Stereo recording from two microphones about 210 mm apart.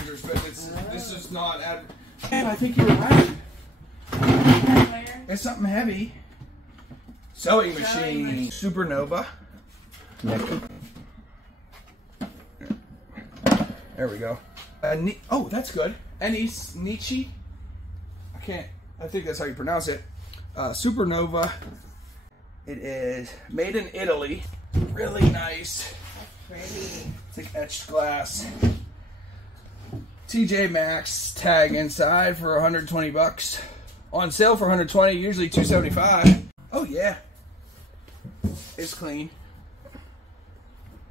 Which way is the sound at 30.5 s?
30° left (ahead or behind).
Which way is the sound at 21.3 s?
20° left (ahead or behind).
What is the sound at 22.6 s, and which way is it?
Speech, centre (ahead or behind).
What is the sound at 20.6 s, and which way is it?
Speech, 30° left (ahead or behind).